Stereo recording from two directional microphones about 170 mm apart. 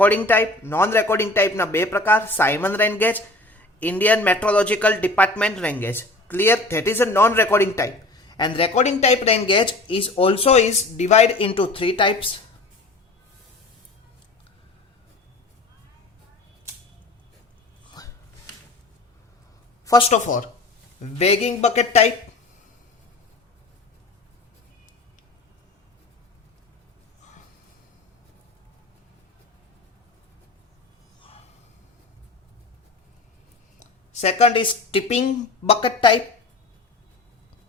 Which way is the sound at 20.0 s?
45° left (ahead or behind).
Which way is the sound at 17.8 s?
25° left (ahead or behind).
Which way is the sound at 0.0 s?
10° left (ahead or behind).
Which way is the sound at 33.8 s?
40° left (ahead or behind).